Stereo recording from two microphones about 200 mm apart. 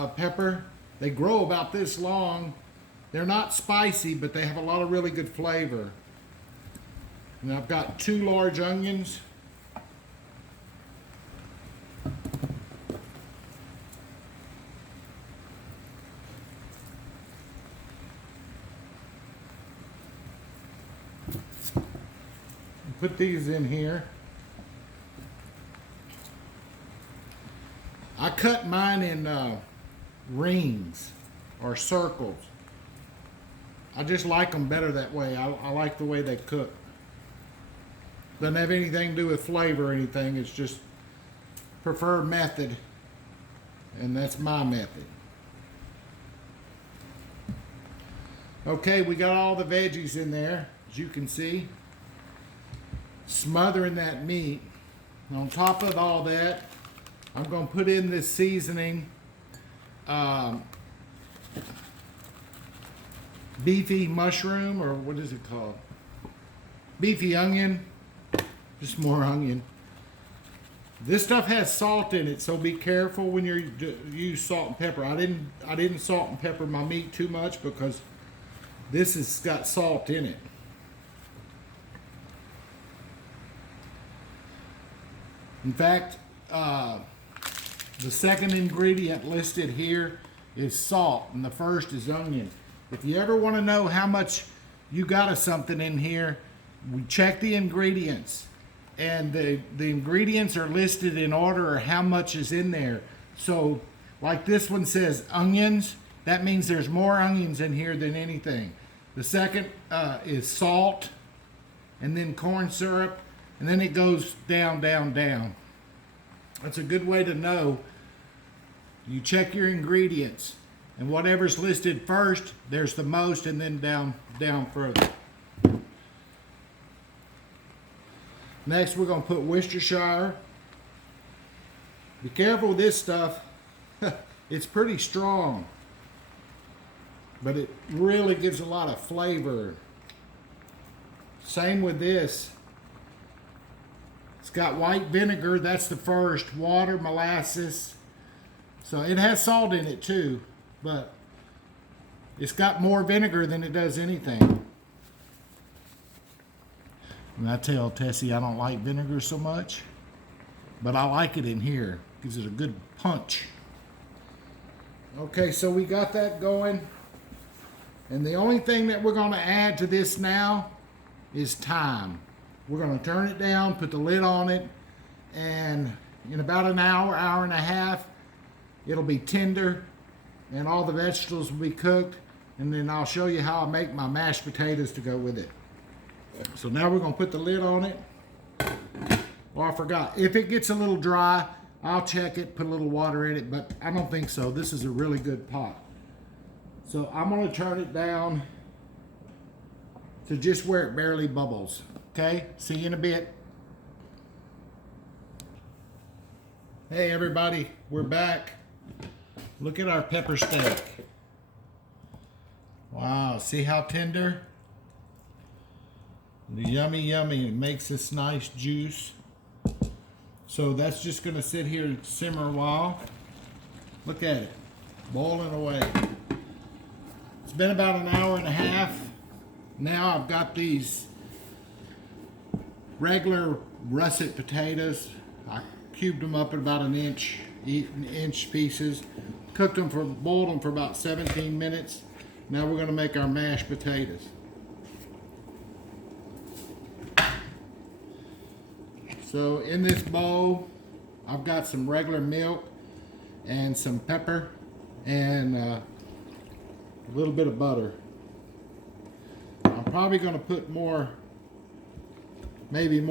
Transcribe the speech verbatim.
pepper. They grow about this long. They're not spicy, but they have a lot of really good flavor. And I've got two large onions. Put these in here. I cut mine in uh, rings or circles. I just like them better that way. I, I like the way they cook. Doesn't have anything to do with flavor or anything. It's just preferred method, and that's my method. Okay, we got all the veggies in there, as you can see. Smothering that meat. On top of all that, I'm going to put in this seasoning, um, beefy mushroom, or what is it called? Beefy onion. Just more onion. This stuff has salt in it, so be careful when you use salt and pepper. I didn't, I didn't salt and pepper my meat too much because this has got salt in it. In fact, uh, the second ingredient listed here is salt, and the first is onion. If you ever want to know how much you got of something in here, we check the ingredients, and the, the ingredients are listed in order of how much is in there. So, like this one says onions, that means there's more onions in here than anything. The second uh, is salt, and then corn syrup, and then it goes down, down, down. That's a good way to know. You check your ingredients, and whatever's listed first, there's the most, and then down, down further. Next, we're going to put Worcestershire. Be careful with this stuff. It's pretty strong, but it really gives a lot of flavor. Same with this. It's got white vinegar, that's the first. Water, molasses. So it has salt in it too, but it's got more vinegar than it does anything. And I tell Tessie I don't like vinegar so much, but I like it in here. Gives it a good punch. Okay, so we got that going. And the only thing that we're going to add to this now is thyme. We're going to turn it down, put the lid on it, and in about an hour, hour and a half, it'll be tender, and all the vegetables will be cooked, and then I'll show you how I make my mashed potatoes to go with it. So now we're going to put the lid on it. Oh, I forgot. If it gets a little dry, I'll check it, put a little water in it, but I don't think so. This is a really good pot. So I'm going to turn it down to just where it barely bubbles. Okay, see you in a bit. Hey everybody, we're back. Look at our pepper steak. Wow, see how tender? The yummy, yummy, it makes this nice juice. So that's just gonna sit here and simmer a while. Look at it, boiling away. It's been about an hour and a half. Now I've got these regular russet potatoes. I cubed them up at about an inch, inch pieces. Cooked them for, boiled them for about seventeen minutes. Now we're gonna make our mashed potatoes. So in this bowl, I've got some regular milk and some pepper and uh, a little bit of butter. I'm probably gonna put more, maybe more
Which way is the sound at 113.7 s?
20° left (ahead or behind).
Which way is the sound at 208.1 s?
20° left (ahead or behind).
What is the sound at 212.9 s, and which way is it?
Speech, 40° left (ahead or behind).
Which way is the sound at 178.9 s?
20° left (ahead or behind).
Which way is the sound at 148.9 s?
25° left (ahead or behind).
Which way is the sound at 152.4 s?
20° left (ahead or behind).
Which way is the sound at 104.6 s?
20° left (ahead or behind).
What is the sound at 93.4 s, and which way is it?
Speech, 20° left (ahead or behind).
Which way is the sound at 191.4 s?
10° left (ahead or behind).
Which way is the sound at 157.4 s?
15° left (ahead or behind).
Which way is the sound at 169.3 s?
20° left (ahead or behind).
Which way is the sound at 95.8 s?
20° left (ahead or behind).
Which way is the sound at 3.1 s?
15° left (ahead or behind).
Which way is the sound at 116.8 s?
20° left (ahead or behind).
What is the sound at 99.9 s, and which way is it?
Speech, 20° left (ahead or behind).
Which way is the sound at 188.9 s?
15° right (ahead or behind).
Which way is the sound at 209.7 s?
20° left (ahead or behind).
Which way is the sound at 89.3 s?
20° left (ahead or behind).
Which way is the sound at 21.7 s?
30° right (ahead or behind).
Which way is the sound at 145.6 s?
25° left (ahead or behind).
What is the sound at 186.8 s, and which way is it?
Speech, 15° left (ahead or behind).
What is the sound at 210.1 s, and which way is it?
Dishes, 35° left (ahead or behind).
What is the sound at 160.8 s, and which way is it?
A man's voice, 15° left (ahead or behind).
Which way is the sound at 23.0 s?
15° left (ahead or behind).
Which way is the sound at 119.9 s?
25° left (ahead or behind).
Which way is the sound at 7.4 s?
20° left (ahead or behind).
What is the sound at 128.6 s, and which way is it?
A man's voice, 20° left (ahead or behind).